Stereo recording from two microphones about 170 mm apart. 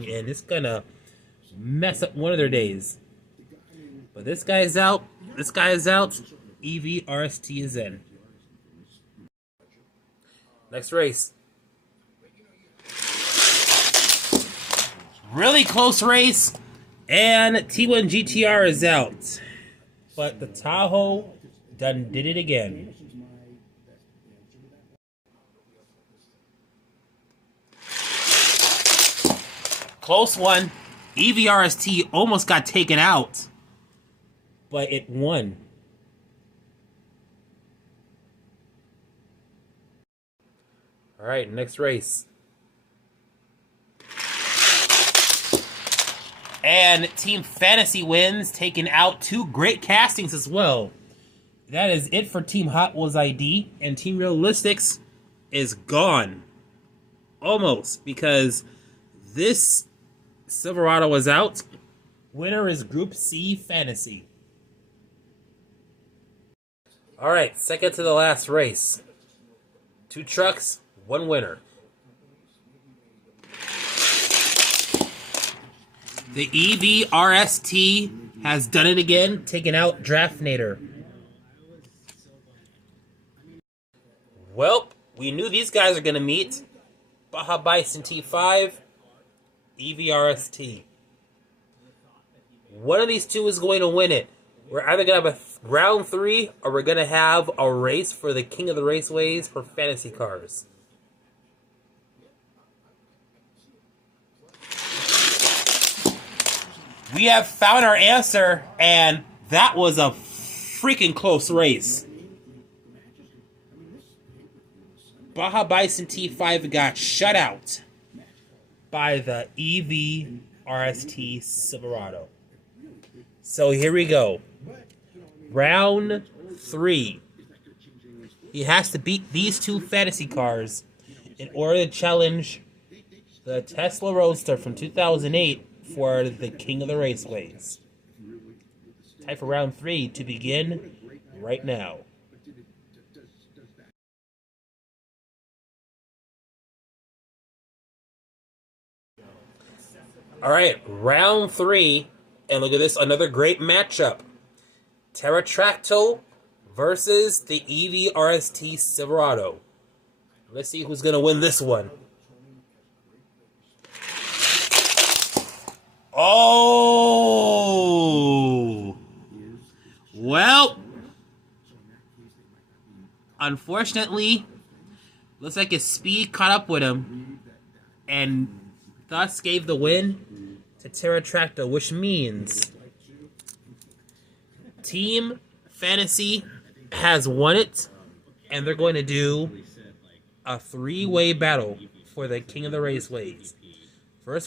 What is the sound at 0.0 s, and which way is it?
Speech, 5° left (ahead or behind).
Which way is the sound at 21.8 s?
10° left (ahead or behind).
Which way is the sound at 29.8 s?
5° left (ahead or behind).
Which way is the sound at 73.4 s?
5° right (ahead or behind).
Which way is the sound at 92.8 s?
10° left (ahead or behind).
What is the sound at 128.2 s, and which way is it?
Speech, centre (ahead or behind).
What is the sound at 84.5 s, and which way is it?
Speech, centre (ahead or behind).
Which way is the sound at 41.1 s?
10° left (ahead or behind).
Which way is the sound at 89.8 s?
30° left (ahead or behind).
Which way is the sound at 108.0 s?
5° left (ahead or behind).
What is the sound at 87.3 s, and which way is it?
Speech, 5° left (ahead or behind).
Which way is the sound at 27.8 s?
15° left (ahead or behind).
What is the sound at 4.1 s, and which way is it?
Speech, 10° left (ahead or behind).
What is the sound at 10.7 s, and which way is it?
Speech, 10° left (ahead or behind).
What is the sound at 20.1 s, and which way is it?
Speech, 15° left (ahead or behind).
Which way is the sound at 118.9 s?
5° left (ahead or behind).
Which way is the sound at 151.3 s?
20° left (ahead or behind).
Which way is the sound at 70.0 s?
10° left (ahead or behind).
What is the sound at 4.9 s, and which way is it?
Speech, centre (ahead or behind).